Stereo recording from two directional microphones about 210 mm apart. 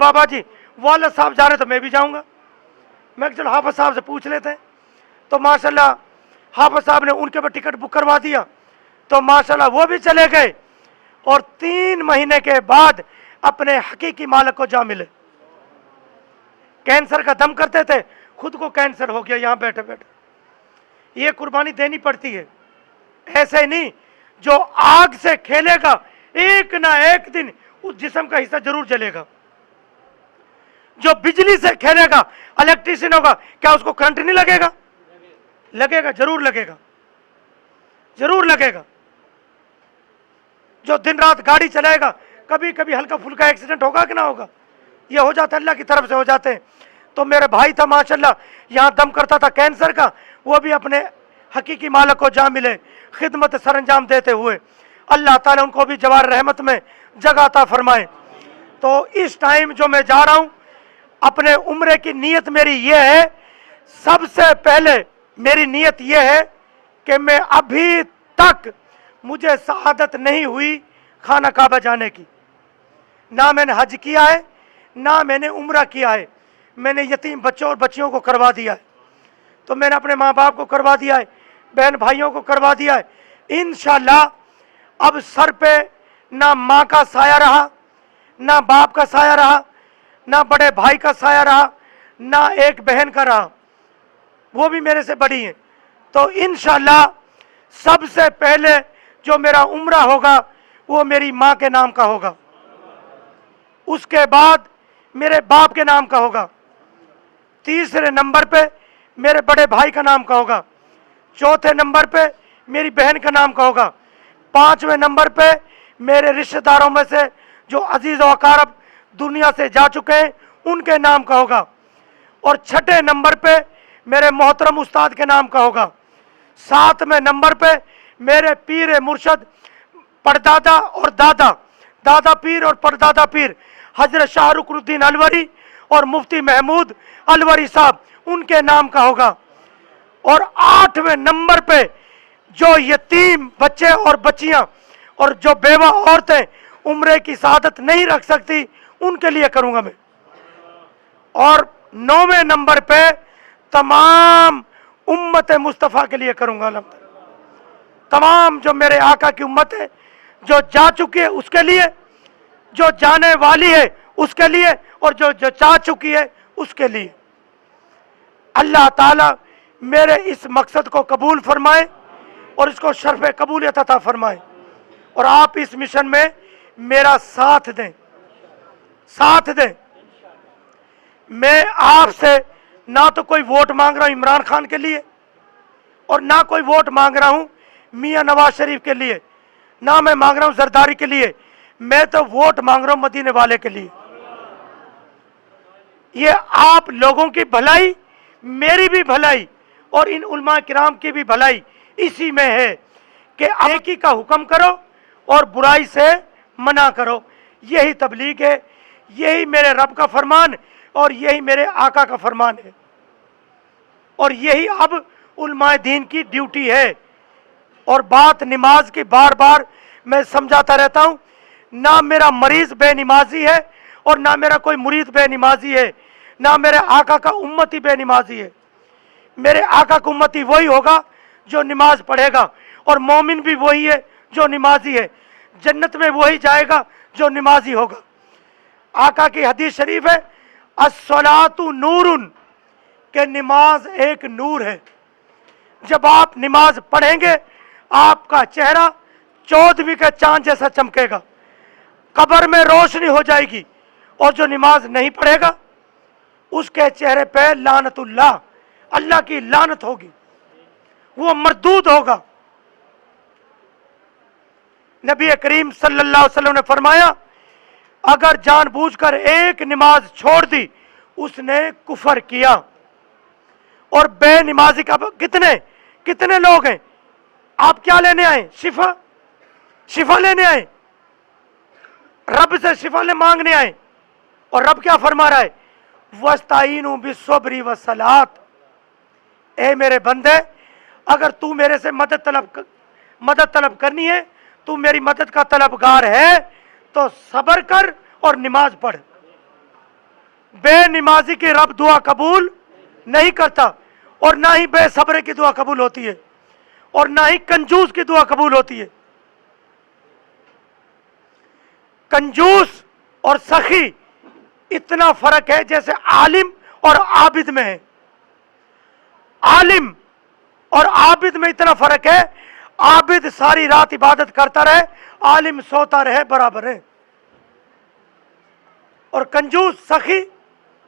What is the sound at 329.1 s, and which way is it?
A man's voice, 15° right (ahead or behind).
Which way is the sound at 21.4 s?
10° right (ahead or behind).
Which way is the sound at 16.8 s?
10° right (ahead or behind).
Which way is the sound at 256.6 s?
10° right (ahead or behind).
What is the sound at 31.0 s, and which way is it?
A man's voice, 10° right (ahead or behind).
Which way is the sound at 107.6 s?
5° right (ahead or behind).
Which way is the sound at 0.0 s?
10° right (ahead or behind).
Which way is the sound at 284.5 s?
15° right (ahead or behind).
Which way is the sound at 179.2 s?
10° right (ahead or behind).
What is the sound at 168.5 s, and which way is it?
A man's voice, 15° right (ahead or behind).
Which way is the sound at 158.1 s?
15° right (ahead or behind).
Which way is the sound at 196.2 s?
10° right (ahead or behind).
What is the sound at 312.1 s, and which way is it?
A man's voice, 10° right (ahead or behind).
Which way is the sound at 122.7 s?
10° right (ahead or behind).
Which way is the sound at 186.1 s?
10° right (ahead or behind).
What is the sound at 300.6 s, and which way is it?
A man's voice, 10° right (ahead or behind).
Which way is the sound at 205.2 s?
25° right (ahead or behind).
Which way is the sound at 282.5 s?
10° right (ahead or behind).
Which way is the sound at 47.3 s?
15° right (ahead or behind).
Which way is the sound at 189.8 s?
15° right (ahead or behind).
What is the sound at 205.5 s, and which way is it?
A man's voice, 10° right (ahead or behind).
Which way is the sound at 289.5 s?
10° right (ahead or behind).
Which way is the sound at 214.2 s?
10° right (ahead or behind).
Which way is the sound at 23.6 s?
10° right (ahead or behind).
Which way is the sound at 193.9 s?
20° right (ahead or behind).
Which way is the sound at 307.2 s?
10° right (ahead or behind).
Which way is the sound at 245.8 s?
15° right (ahead or behind).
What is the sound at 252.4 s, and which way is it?
A man's voice, 10° right (ahead or behind).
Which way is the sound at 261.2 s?
10° right (ahead or behind).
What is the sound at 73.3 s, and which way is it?
A man's voice, 10° right (ahead or behind).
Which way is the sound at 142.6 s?
10° right (ahead or behind).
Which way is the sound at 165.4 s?
15° right (ahead or behind).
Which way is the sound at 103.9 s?
10° right (ahead or behind).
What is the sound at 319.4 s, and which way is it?
A man's voice, 10° right (ahead or behind).